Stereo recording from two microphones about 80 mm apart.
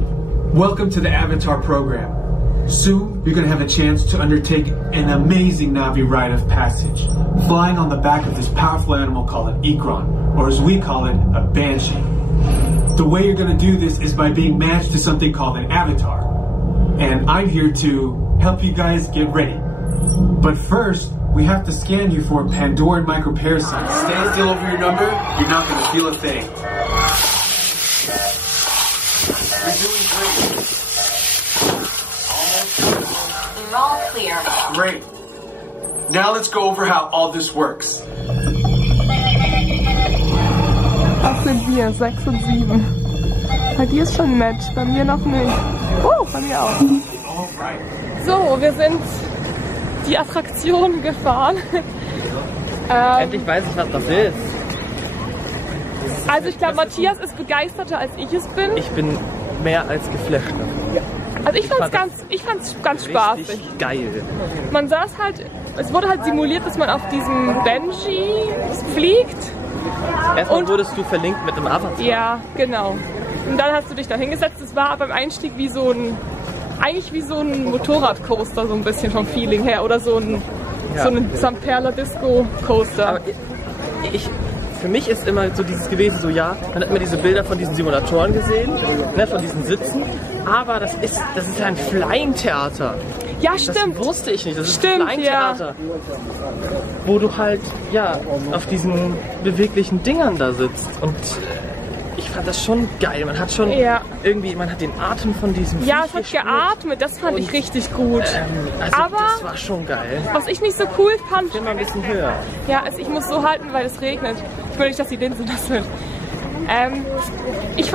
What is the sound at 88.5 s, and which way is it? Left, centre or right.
Speech, left.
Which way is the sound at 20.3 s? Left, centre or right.
Right.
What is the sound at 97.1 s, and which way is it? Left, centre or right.
Speech, left.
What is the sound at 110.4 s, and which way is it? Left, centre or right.
Speech, centre.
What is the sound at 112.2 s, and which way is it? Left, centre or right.
Speech, centre.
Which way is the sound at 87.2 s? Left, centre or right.
Centre.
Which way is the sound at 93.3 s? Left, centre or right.
Centre.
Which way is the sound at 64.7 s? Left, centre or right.
Centre.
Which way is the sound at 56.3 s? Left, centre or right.
Centre.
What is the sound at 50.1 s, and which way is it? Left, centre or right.
A woman's voice, centre.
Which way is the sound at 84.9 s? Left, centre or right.
Centre.